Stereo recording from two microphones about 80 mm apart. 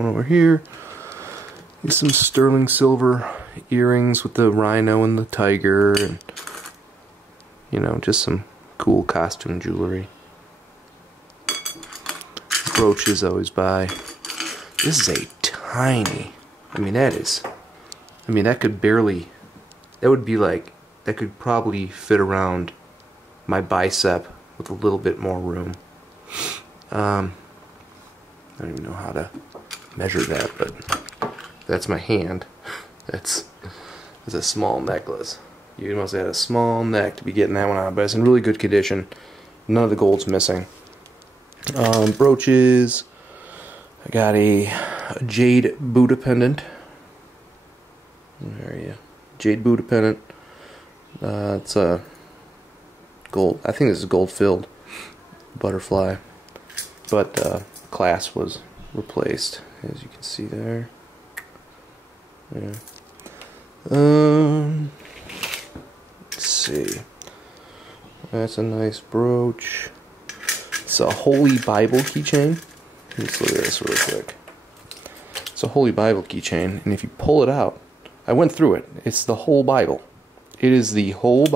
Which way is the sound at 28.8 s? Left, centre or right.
Centre.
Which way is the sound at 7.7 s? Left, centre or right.
Centre.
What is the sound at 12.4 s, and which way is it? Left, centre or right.
Cutlery, centre.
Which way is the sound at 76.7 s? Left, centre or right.
Right.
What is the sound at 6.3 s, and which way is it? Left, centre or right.
Coin, centre.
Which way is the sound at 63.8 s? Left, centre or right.
Centre.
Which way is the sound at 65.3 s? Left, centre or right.
Centre.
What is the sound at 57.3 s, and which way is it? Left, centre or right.
Speech, centre.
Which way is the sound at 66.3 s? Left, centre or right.
Centre.